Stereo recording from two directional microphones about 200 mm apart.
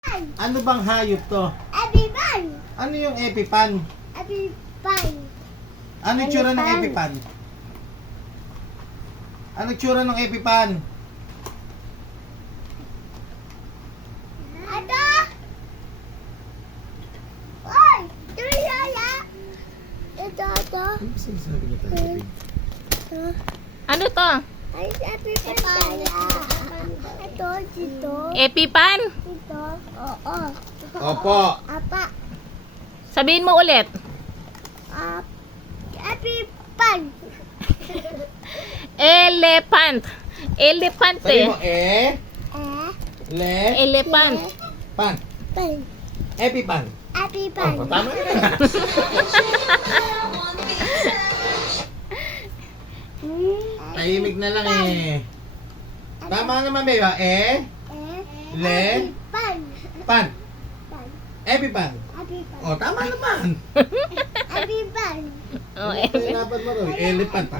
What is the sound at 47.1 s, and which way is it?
Speech, 5° right (ahead or behind).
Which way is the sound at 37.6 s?
5° right (ahead or behind).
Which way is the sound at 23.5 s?
10° right (ahead or behind).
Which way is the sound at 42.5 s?
25° right (ahead or behind).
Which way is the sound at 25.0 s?
35° right (ahead or behind).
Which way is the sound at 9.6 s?
15° right (ahead or behind).